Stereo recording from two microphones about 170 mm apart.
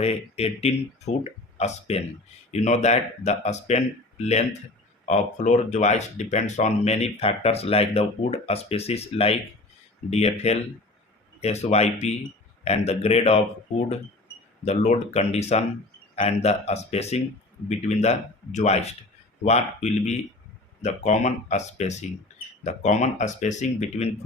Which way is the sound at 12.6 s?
40° left (ahead or behind).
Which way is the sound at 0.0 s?
35° left (ahead or behind).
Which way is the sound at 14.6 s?
40° left (ahead or behind).